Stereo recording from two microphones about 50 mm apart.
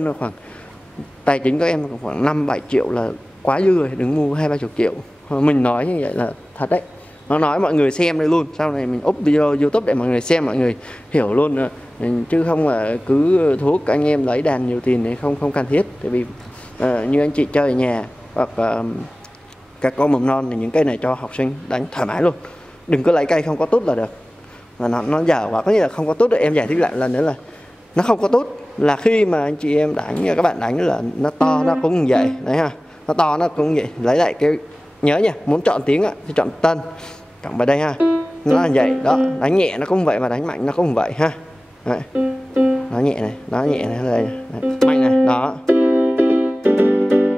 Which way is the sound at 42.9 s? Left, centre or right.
Centre.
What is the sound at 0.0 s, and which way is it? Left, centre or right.
A man's voice, left.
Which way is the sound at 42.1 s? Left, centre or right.
Right.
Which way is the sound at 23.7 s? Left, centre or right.
Left.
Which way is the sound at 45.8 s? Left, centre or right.
Right.